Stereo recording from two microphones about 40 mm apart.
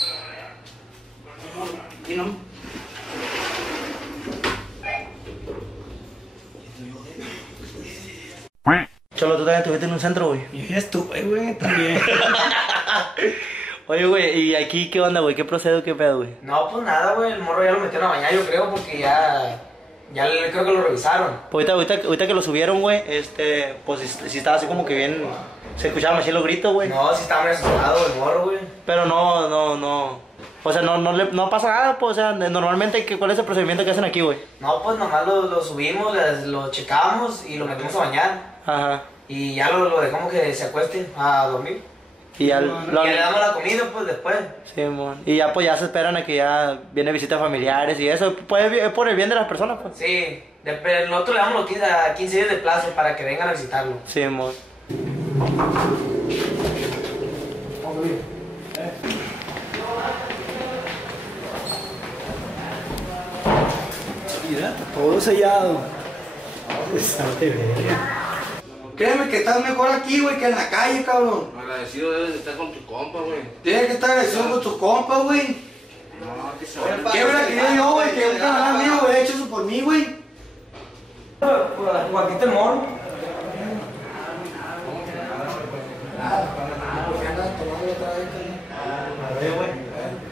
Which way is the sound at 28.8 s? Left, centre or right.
Right.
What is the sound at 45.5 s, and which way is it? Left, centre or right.
Speech, right.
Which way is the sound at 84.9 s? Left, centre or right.
Centre.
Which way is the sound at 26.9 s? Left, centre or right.
Centre.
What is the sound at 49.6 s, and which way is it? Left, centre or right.
A man's voice, centre.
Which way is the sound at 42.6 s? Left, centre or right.
Centre.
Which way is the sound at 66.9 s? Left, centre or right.
Right.